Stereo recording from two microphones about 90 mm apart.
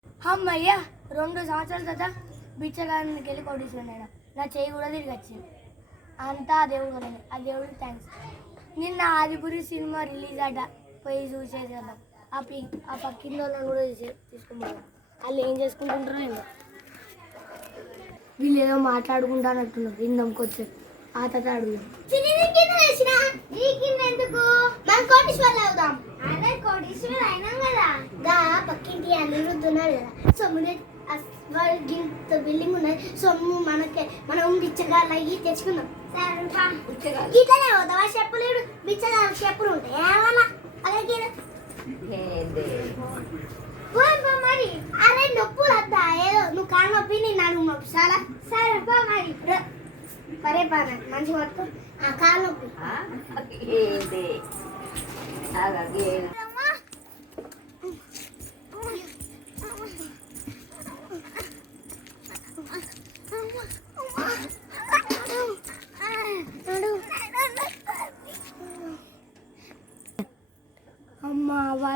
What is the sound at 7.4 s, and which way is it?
A woman's voice, 40° right (ahead or behind).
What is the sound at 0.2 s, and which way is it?
A woman's voice, 45° right (ahead or behind).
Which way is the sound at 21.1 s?
35° right (ahead or behind).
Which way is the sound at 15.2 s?
55° right (ahead or behind).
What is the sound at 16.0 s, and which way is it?
Speech, 75° right (ahead or behind).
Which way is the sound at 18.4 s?
35° right (ahead or behind).